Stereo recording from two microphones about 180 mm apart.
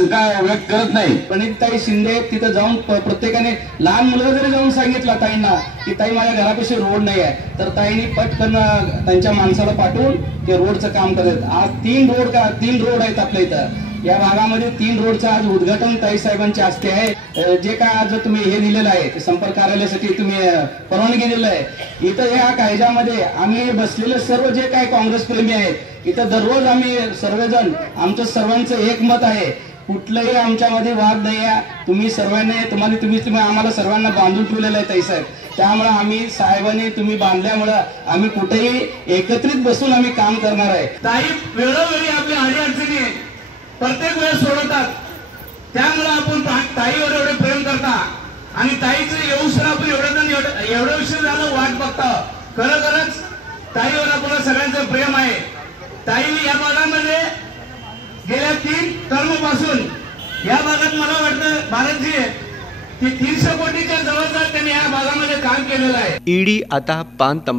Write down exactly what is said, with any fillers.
व्यक्त करत नाही. प्रणिताई शिंदे तिथं जाऊन प्रत्येकाने लहान मुलं जरी जाऊन सांगितलं ताईंना की ताई माझ्या घरापाशी रोड नाही आहे तर ताईंनी पटकन त्यांच्या माणसाला पाठवून ते रोडचं काम करतात. आज तीन रोड का तीन रोड आहेत आपल्या इथं या भागामध्ये. तीन रोडचं आज उद्घाटन ताई साहेबांच्या हस्ते आहे. जे काय आज तुम्ही हे दिलेलं आहे ते संपर्क कार्यालयासाठी तुम्ही परवानगी दिलेलं आहे. इथं या कायद्यामध्ये आम्ही बसलेले सर्व जे काय काँग्रेस प्रेमी आहेत इथं दररोज आम्ही सर्वजण आमचं सर्वांचं एक मत आहे. कुठलंही आमच्यामध्ये वाद नाही आहे. तुम्ही सर्वांनी तुम्हाला तुम्ही तुम्ही आम्हाला सर्वांना बांधून ठेवलेलं आहे ताई साहेब. त्यामुळे आम्ही साहेबांनी तुम्ही बांधल्यामुळं आम्ही कुठेही एकत्रित बसून आम्ही काम करणार आहे. ताई वेळोवेळी आपल्या अडीअडचणी प्रत्येक वेळेस सोडवतात. त्यामुळे आपण ताईवर एवढे प्रेम करता आणि ताईचं येऊसर आपण एवढं एवढं विषय झालं वाट बघता. खरोखरच ताईवर आपण सगळ्यांचं प्रेम आहे. ताईने या भागामध्ये गेल्या तीन टर्म पासून या भागात मला वाटतं भारतजी की तीनशे कोटीच्या जवळजवळ त्यांनी या भागामध्ये काम केलेलं आहे. ईडी आता पान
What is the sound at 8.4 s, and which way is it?
Speech, 45° right (ahead or behind).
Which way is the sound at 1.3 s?
45° right (ahead or behind).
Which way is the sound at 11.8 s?
45° right (ahead or behind).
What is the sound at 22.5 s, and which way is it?
A man's voice, 45° right (ahead or behind).